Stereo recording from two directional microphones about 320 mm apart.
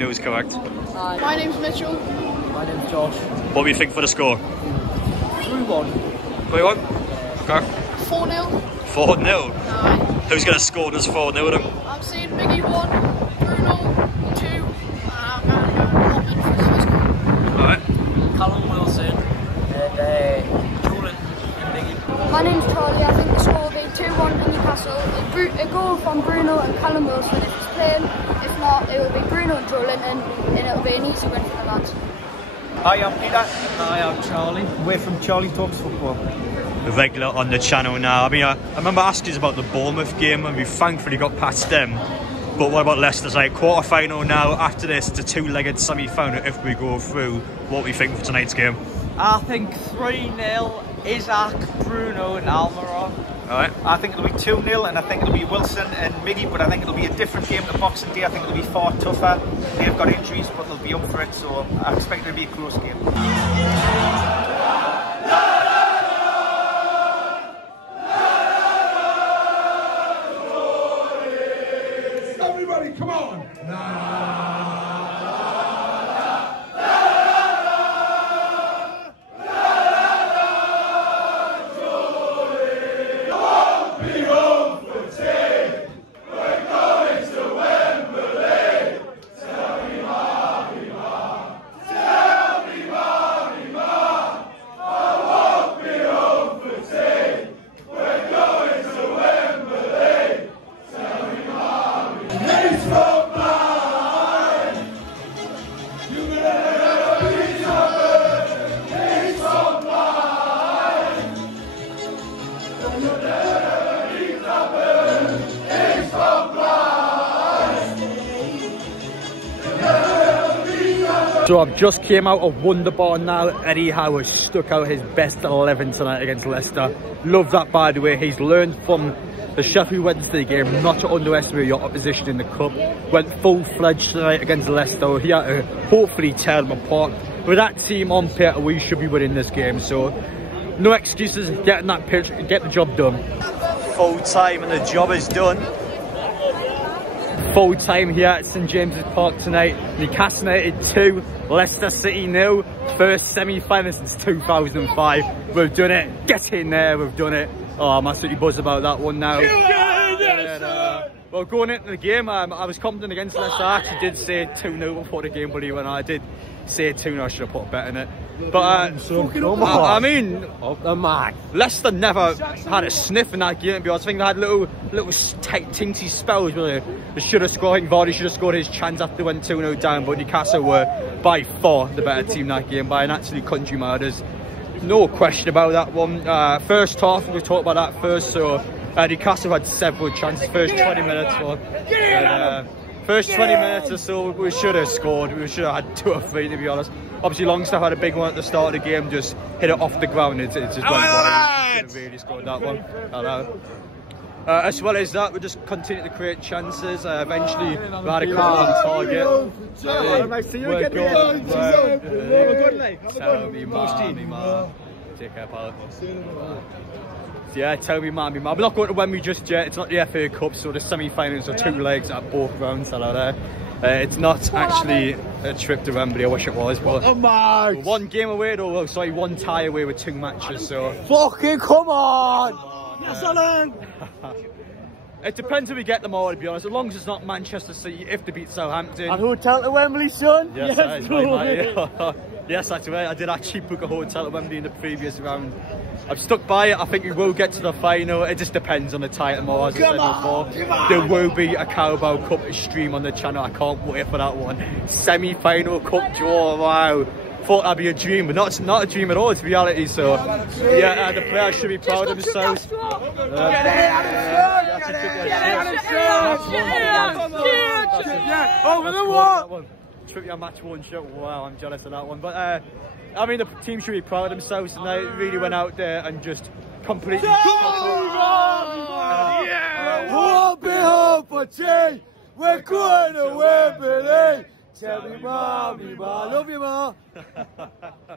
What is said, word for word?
It was correct. Uh, My name's Mitchell. My name's Josh. What do you think for the score? three one. three one? Okay. four nil. four nil? Aye. Who's going to score this four nil then? I'm seeing Biggie one, Bruno two, um, and Hopman for his first goal. Alright. Callum Wilson and uh, Julian and Biggie. My name's Charlie. I think the score will be two one in Newcastle. A goal from Bruno and Callum Wilson if he's playing. If not, it will be Bruno and Julian, and, and it'll be an easy win for the lads. Hi, I'm Peter. Hi, I'm Charlie. We're from Charlie Talks Football. A regular on the channel now. I mean, I, I remember asking about the Bournemouth game and we thankfully got past them. But what about Leicester's like quarter final now? After this, it's a two-legged semi-final if we go through. What do we think for tonight's game? I think three nil, Isaac, Bruno and Almiron. Alright. I think it'll be two nil and I think it'll be Wilson and Miggy, but I think it'll be a different game to Boxing Day. I think it'll be far tougher. They've got injuries, but they'll be up for it, so I expect it to be a close game. Everybody, come on! So I've just came out of Wonderbar now. Eddie Howe has stuck out his best eleven tonight against Leicester. Love that, by the way. He's learned from the Sheffield Wednesday game not to underestimate your opposition in the cup. Went full-fledged tonight against Leicester. He had to hopefully tear them apart. With that team on paper, we should be winning this game. So no excuses. Get in that pitch, get the job done. Full time and the job is done. Full time here at St James's Park tonight. Newcastle United two, Leicester City nil. First semi-final since two thousand five. We've done it. Get in there, we've done it. Oh, I'm absolutely buzzed about that one now. And, uh, well, going into the game, um, I was confident against Leicester. I actually did say two nil before the game, believe it or not. I did say two nil. I should have put a bet in it. But uh, so I, I mean, oh, man. Leicester never had a sniff in that game. I think they had little, little tight, tinky spells where they, they should have scored. I think Vardy should have scored his chance after they went two nil down. But Newcastle were by far the better team that game by an absolute country mile. There's no question about that one. Uh, first half, we talked about that first. So uh, Newcastle had several chances. First twenty minutes. So, and, uh, first twenty minutes or so, we should have scored. We should have had two or three, to be honest. Obviously, Longstaff had a big one at the start of the game, just hit it off the ground. It, it just went wide. Should have really scored that one. I know. Uh, as well as that, we just continued to create chances. Uh, eventually, we had a couple on target. Uh, we're good. Tell me, man, man. Take care, pal. Yeah, tell me, man, man. We're not going to Wembley just yet. It's not the F A Cup, so the semi-finals are two legs at both rounds. Hello there. Uh, it's not actually a trip to Wembley. I wish it was, but oh my. One game away, though. Oh, sorry, one tie away with two matches. So fucking come on! Come on uh, it depends if we get them all, to be honest. As long as it's not Manchester City, if they beat Southampton. A hotel to Wembley, son. Yes, yes, right, yes, that's right. I did actually book a hotel at Wembley in the previous round. I've stuck by it. I think we will get to the final. It just depends on the tie tomorrow, as I said before. There will be a Carabao Cup stream on the channel. I can't wait for that one. Semi-final cup draw. Wow. Thought that'd be a dream, but not not a dream at all. It's reality. So yeah, uh, the players should be proud of themselves. Over the wall. Trippier match one shot. Wow, I'm jealous of that one. But uh, I mean, the team should be proud of themselves tonight. Really went out there and just completely. We're going to Wembley. Tell me, mommy, ma, love you, ma.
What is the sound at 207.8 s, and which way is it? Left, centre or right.
A man's voice, centre.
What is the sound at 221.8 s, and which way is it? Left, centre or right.
Speech, centre.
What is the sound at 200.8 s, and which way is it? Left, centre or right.
A man's voice, centre.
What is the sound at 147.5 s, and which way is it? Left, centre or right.
Speech, centre.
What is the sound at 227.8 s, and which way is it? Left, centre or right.
A man's voice, centre.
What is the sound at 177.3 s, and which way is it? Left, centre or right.
Speech, centre.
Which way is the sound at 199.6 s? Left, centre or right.
Centre.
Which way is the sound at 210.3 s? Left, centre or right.
Centre.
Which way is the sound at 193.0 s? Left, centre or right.
Centre.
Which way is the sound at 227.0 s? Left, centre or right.
Right.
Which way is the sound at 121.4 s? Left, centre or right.
Centre.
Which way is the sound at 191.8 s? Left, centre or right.
Right.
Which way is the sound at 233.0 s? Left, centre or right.
Left.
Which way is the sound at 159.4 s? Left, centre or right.
Right.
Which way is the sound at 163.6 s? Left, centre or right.
Centre.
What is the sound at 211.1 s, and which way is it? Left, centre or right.
Speech, left.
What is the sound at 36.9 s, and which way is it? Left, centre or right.
Speech, centre.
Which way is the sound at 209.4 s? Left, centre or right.
Centre.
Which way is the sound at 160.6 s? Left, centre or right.
Centre.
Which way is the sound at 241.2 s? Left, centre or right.
Centre.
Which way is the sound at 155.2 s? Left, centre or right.
Centre.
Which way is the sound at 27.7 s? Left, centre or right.
Centre.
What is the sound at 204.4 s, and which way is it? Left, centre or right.
A man's voice, centre.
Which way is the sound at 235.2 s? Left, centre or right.
Centre.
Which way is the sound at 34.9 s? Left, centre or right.
Centre.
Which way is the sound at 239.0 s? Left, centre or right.
Centre.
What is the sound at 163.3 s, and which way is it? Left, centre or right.
Speech, centre.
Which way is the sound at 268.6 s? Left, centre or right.
Centre.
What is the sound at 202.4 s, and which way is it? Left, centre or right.
A man's voice, centre.